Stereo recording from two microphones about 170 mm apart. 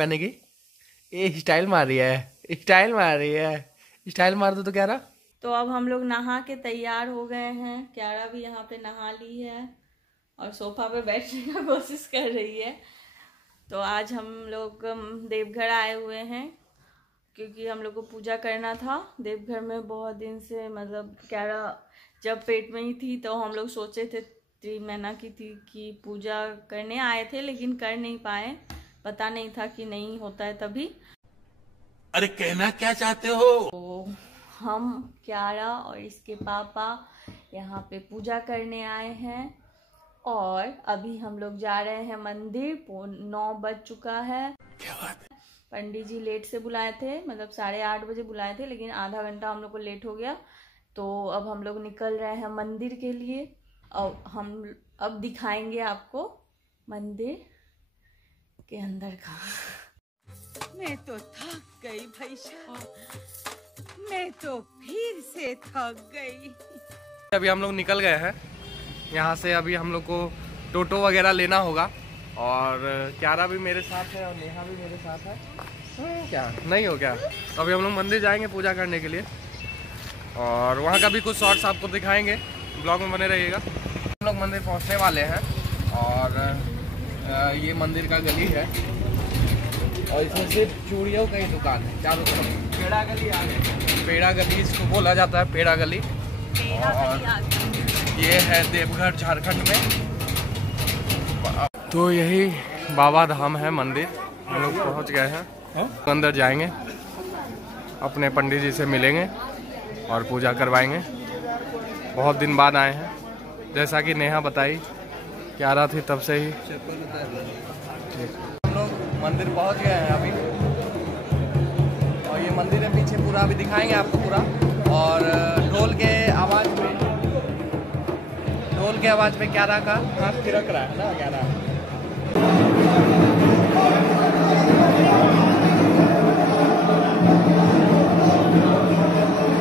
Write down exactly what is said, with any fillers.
पहने की ए स्टाइल मार रही है, स्टाइल मार रही है, स्टाइल मार दो तो क्या रहा। तो अब हम लोग नहा के तैयार हो गए हैं। क्यारा भी यहाँ पे नहा ली है और सोफा पे बैठने का कोशिश कर रही है। तो आज हम लोग देवघर आए हुए हैं क्योंकि हम लोग को पूजा करना था। देवघर में बहुत दिन से, मतलब क्यारा जब पेट में ही थी तो हम लोग सोचे थे त्रिमैना की थी कि पूजा करने आए थे, लेकिन कर नहीं पाए, पता नहीं था कि नहीं होता है तभी। अरे कहना क्या चाहते हो? तो हम क्यारा और इसके पापा यहाँ पे पूजा करने आए हैं और अभी हम लोग जा रहे हैं मंदिर। नौ बज चुका है। क्या बात है? पंडित जी लेट से बुलाए थे, मतलब साढ़े आठ बजे बुलाए थे, लेकिन आधा घंटा हम लोग को लेट हो गया। तो अब हम लोग निकल रहे हैं मंदिर के लिए और हम अब दिखाएंगे आपको मंदिर के अंदर का। मैं तो थक गई भैया, मैं तो फिर से थक गई। अभी हम लोग निकल गए हैं यहाँ से। अभी हम लोग को टोटो वगैरह लेना होगा और क्यारा भी मेरे साथ है और नेहा भी मेरे साथ है। क्या नहीं हो क्या? तो अभी हम लोग मंदिर जाएंगे पूजा करने के लिए और वहाँ का भी कुछ शॉर्ट्स आपको दिखाएंगे, ब्लॉग में बने रहिएगा। हम लोग मंदिर पहुँचने वाले हैं और ये मंदिर का गली है और इसमें सिर्फ चूड़ियों का ही दुकान है चारों तरफ। पेड़ा गली आ गई, पेड़ा गली इसको बोला जाता है, पेड़ा गली। और ये है देवघर झारखंड में। तो यही बाबा धाम है मंदिर। हम लोग पहुँच गए हैं, अंदर जाएंगे, अपने पंडित जी से मिलेंगे और पूजा करवाएंगे। बहुत दिन बाद आए हैं, जैसा कि नेहा बताई क्यारा थी तब से ही। हम लोग मंदिर पहुंच गए हैं अभी और ये मंदिर है पीछे पूरा, अभी दिखाएंगे आपको पूरा। और ढोल के आवाज़ में ढोल के आवाज़ में क्यारा का हाथ थिरक रहा है ना। क्यारा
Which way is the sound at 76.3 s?
20° left (ahead or behind).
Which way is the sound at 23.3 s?
5° right (ahead or behind).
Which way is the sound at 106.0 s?
10° right (ahead or behind).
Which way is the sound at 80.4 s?
15° left (ahead or behind).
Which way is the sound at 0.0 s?
Centre (ahead or behind).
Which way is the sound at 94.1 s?
60° left (ahead or behind).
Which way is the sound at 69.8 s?
10° right (ahead or behind).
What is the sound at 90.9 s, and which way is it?
Speech, 40° left (ahead or behind).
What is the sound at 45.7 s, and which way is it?
A woman's voice, 15° right (ahead or behind).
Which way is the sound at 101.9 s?
5° right (ahead or behind).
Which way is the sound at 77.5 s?
5° left (ahead or behind).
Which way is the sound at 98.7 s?
Centre (ahead or behind).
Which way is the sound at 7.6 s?
30° right (ahead or behind).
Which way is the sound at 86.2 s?
25° left (ahead or behind).